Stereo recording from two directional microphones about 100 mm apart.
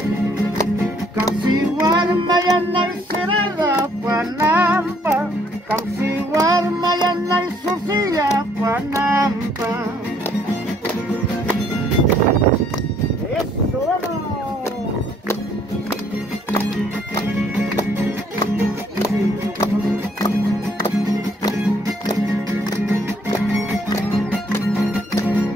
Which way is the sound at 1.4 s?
45° right (ahead or behind).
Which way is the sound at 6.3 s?
40° right (ahead or behind).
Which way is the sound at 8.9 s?
30° right (ahead or behind).